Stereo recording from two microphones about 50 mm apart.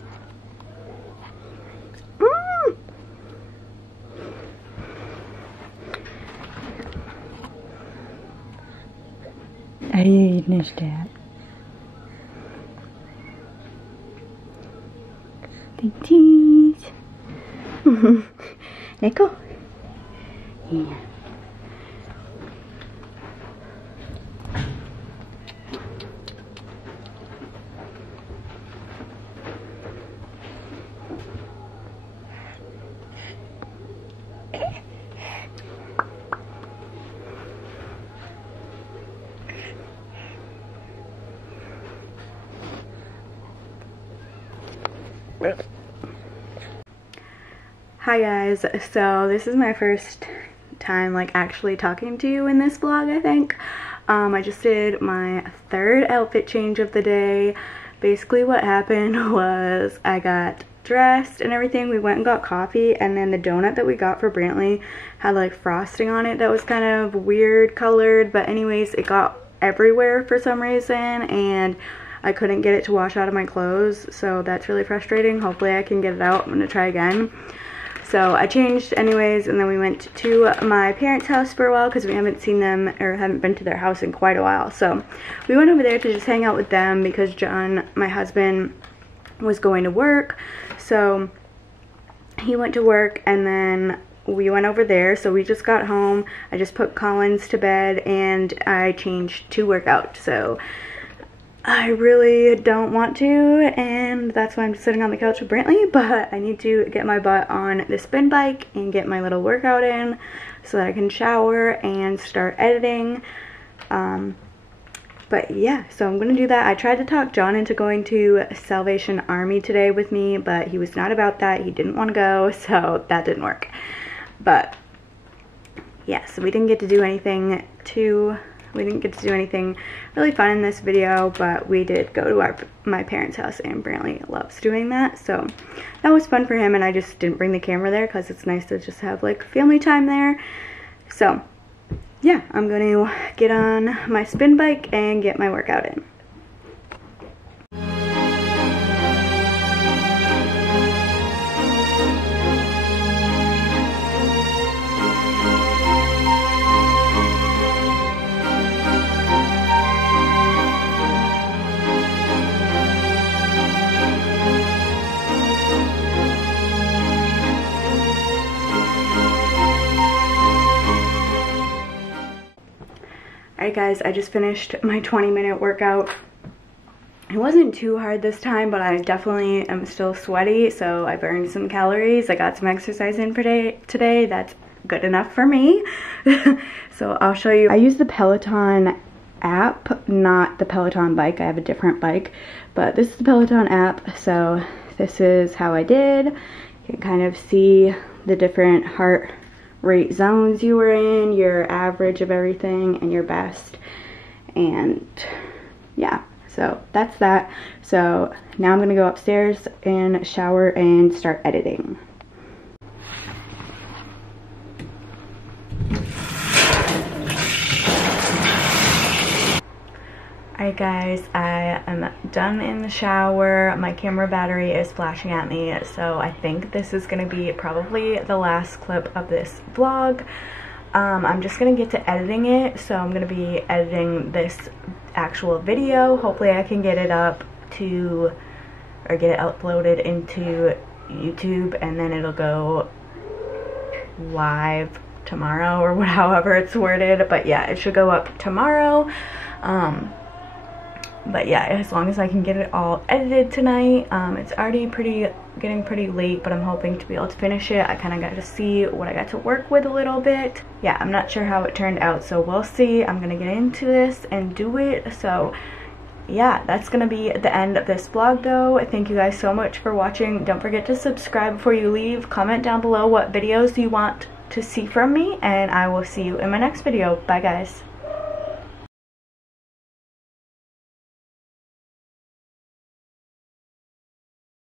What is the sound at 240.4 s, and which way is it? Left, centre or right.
A woman's voice, left.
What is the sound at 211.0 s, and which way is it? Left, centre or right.
Speech, right.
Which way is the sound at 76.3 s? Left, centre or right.
Left.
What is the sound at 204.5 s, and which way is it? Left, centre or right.
Speech, right.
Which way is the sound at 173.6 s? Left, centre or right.
Centre.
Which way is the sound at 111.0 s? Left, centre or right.
Centre.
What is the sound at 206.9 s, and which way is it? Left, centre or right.
Speech, centre.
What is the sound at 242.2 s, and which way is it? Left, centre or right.
A woman's voice, left.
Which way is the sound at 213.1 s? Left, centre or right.
Right.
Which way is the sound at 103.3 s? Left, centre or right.
Centre.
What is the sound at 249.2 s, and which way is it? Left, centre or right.
Speech, right.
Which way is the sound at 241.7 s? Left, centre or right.
Centre.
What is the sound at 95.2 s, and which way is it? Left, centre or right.
Speech, left.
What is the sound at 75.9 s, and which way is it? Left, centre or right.
Speech, centre.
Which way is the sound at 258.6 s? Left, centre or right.
Left.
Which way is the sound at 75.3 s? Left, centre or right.
Left.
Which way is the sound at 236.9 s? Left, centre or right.
Left.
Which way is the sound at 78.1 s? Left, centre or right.
Centre.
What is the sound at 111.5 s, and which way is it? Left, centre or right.
Speech, centre.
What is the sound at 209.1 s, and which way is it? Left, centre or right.
Speech, centre.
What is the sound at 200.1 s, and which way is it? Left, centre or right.
Speech, right.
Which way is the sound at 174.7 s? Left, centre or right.
Centre.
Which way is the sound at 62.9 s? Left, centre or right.
Centre.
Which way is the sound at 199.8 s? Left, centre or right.
Centre.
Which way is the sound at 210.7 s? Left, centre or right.
Centre.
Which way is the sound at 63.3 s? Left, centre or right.
Left.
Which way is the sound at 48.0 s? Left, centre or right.
Centre.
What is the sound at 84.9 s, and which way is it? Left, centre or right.
Speech, centre.